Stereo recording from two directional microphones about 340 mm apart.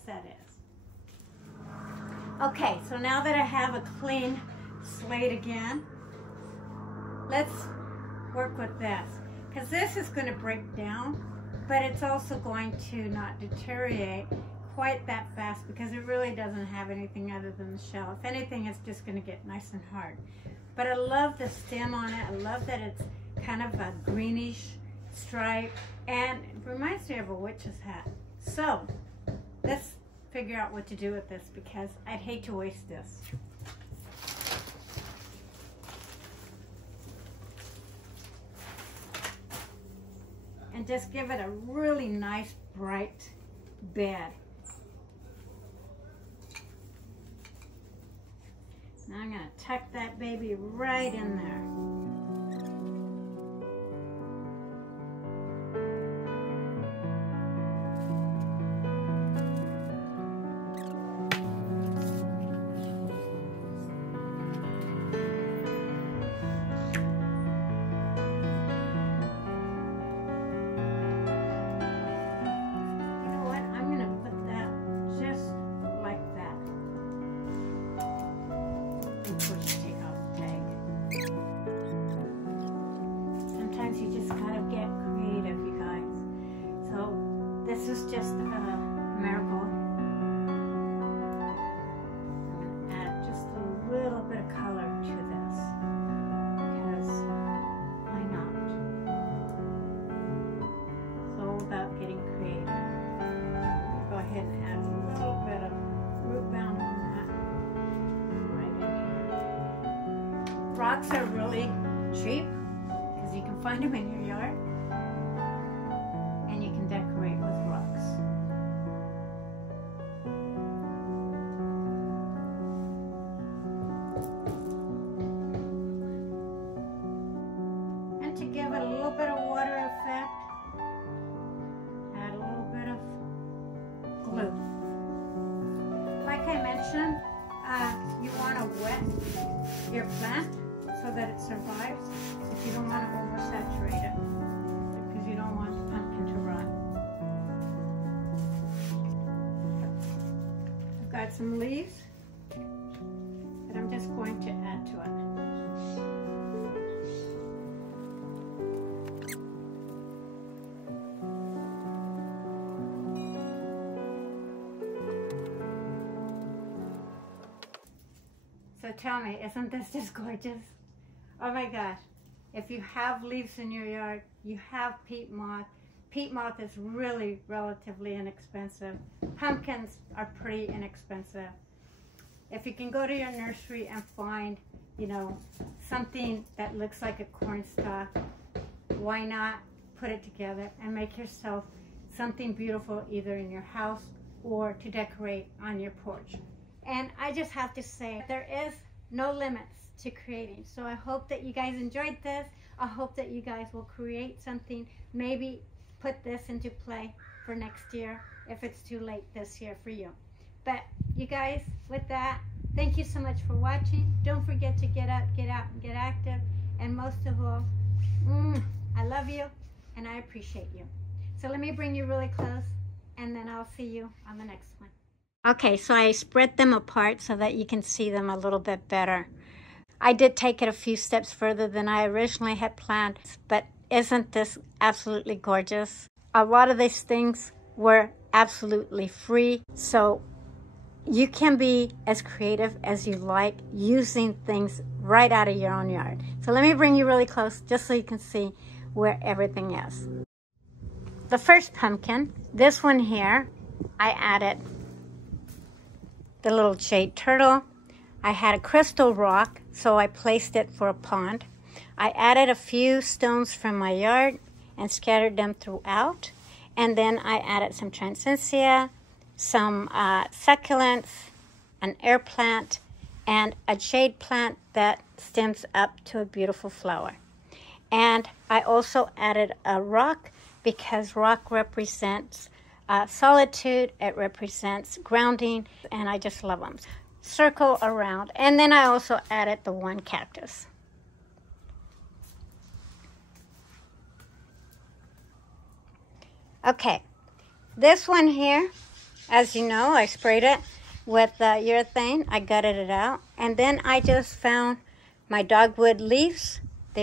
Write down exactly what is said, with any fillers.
that is. Okay, so now that I have a clean slate again, let's work with this, because this is going to break down, but it's also going to not deteriorate quite that fast because it really doesn't have anything other than the shell. If anything, it's just going to get nice and hard. But I love the stem on it. I love that it's kind of a greenish stripe, and it reminds me of a witch's hat. So let's figure out what to do with this, because I'd hate to waste this. And just give it a really nice bright bed. Now I'm going to tuck that baby right in there. This is just a miracle. I'm going to add just a little bit of color to this, because why not? It's all about getting creative. Go ahead and add a little bit of root bound on that right in here. Rocks are really cheap because you can find them in your yard. Decorate with rocks. And to give it a little bit of water effect, add a little bit of glue. Like I mentioned, uh, you want to wet your plant so that it survives. If you don't want to oversaturate it, because you don't want the pumpkin to rot. Got some leaves that I'm just going to add to it. So tell me, isn't this just gorgeous? Oh my gosh. If you have leaves in your yard, you have peat moth. Peat moth is really relatively inexpensive. Pumpkins are pretty inexpensive. If you can go to your nursery and find, you know, something that looks like a corn stalk, why not put it together and make yourself something beautiful either in your house or to decorate on your porch. And I just have to say, there is no limits to creating. So I hope that you guys enjoyed this. I hope that you guys will create something, maybe put this into play for next year if it's too late this year for you. But you guys, with that, thank you so much for watching. Don't forget to get up, get out, and get active. And most of all, mm, I love you and I appreciate you. So let me bring you really close and then I'll see you on the next one. Okay, so I spread them apart so that you can see them a little bit better. I did take it a few steps further than I originally had planned, but isn't this absolutely gorgeous? A lot of these things were absolutely free, so you can be as creative as you like using things right out of your own yard. So let me bring you really close just so you can see where everything is. The first pumpkin, this one here, I added the little jade turtle. I had a crystal rock, so I placed it for a pond. I added a few stones from my yard and scattered them throughout. And then I added some transcentia, some uh, succulents, an air plant, and a jade plant that stems up to a beautiful flower. And I also added a rock because rock represents uh, solitude, it represents grounding, and I just love them. Circle around, and then I also added the one cactus. Okay, this one here, as you know, I sprayed it with uh, urethane. I gutted it out, and then I just found my dogwood leaves. They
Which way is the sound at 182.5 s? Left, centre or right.
Centre.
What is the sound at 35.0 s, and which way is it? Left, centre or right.
Boat, centre.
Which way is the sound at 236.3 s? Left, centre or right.
Centre.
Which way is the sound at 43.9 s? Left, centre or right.
Centre.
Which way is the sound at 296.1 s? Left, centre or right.
Centre.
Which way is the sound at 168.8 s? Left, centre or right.
Centre.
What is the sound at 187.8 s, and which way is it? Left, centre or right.
Speech, right.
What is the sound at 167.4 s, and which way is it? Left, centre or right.
Music, centre.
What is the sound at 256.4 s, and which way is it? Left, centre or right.
A woman's voice, centre.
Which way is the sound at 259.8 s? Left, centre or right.
Centre.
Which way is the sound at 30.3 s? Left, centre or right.
Centre.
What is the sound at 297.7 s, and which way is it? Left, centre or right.
A woman's voice, centre.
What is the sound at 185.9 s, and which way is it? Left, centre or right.
A woman's voice, centre.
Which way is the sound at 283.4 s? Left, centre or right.
Centre.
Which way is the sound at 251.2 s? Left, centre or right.
Centre.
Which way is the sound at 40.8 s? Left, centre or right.
Centre.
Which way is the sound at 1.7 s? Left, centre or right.
Centre.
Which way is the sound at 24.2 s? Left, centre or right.
Centre.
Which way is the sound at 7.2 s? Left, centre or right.
Centre.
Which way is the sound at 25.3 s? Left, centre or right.
Centre.